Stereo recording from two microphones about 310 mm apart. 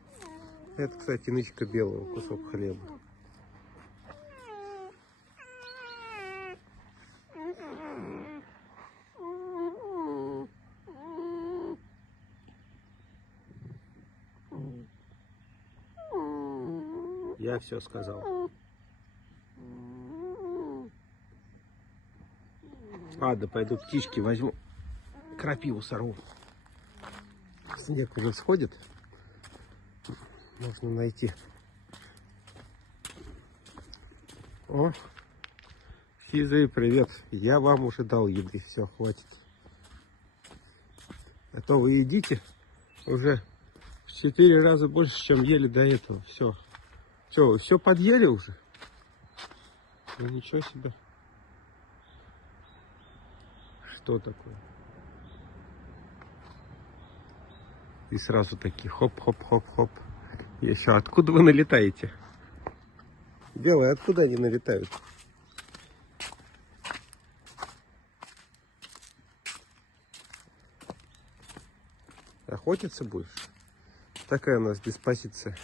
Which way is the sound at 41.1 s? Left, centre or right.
Centre.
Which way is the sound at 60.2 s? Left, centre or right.
Centre.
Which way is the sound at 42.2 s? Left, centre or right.
Centre.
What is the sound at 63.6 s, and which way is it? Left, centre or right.
Speech, centre.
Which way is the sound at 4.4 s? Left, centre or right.
Centre.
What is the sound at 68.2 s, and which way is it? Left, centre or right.
Biting, centre.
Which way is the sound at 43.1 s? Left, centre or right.
Left.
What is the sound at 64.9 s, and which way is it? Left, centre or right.
Walk, centre.